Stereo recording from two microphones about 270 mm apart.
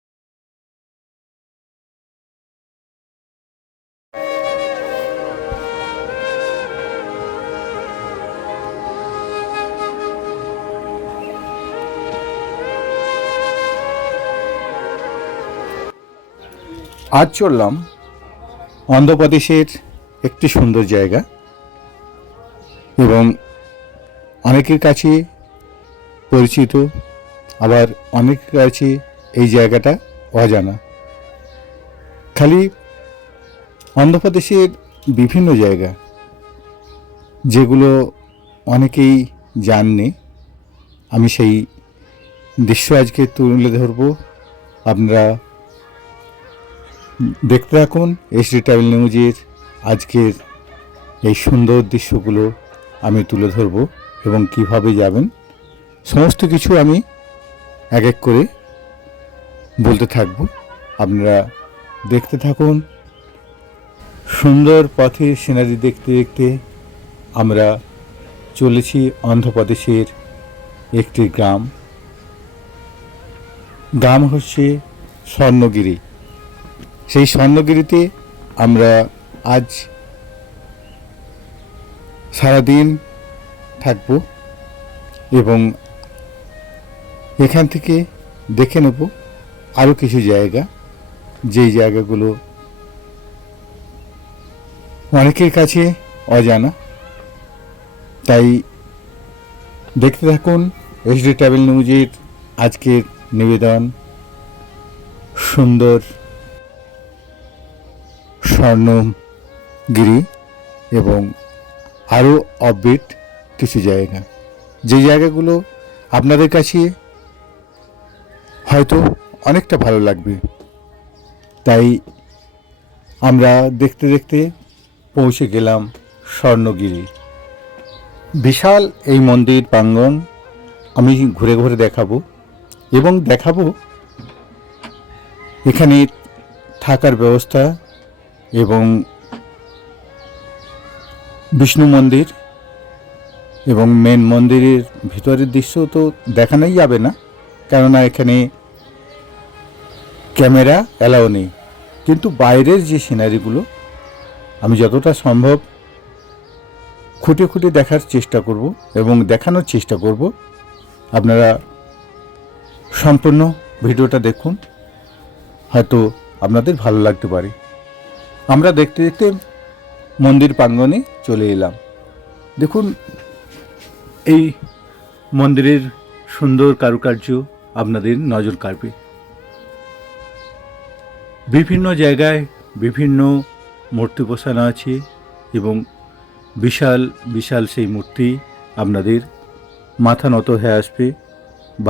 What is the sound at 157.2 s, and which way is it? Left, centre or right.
Speech, left.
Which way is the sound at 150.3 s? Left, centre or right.
Left.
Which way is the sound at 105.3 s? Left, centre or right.
Left.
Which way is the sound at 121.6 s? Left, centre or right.
Left.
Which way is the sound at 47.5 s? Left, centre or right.
Left.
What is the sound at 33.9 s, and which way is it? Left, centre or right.
Speech, left.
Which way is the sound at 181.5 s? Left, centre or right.
Centre.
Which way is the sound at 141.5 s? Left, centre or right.
Centre.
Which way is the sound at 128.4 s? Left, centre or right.
Centre.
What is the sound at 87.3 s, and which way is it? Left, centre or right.
Speech, left.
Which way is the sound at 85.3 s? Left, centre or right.
Left.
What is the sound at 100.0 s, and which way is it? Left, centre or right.
Speech, left.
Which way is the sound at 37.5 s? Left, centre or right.
Left.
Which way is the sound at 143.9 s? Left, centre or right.
Centre.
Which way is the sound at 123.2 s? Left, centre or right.
Left.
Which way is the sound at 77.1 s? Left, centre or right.
Left.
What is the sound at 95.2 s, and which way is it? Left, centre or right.
Speech, left.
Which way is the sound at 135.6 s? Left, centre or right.
Left.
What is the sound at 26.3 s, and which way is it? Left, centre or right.
Speech, left.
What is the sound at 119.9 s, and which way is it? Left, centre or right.
Speech, left.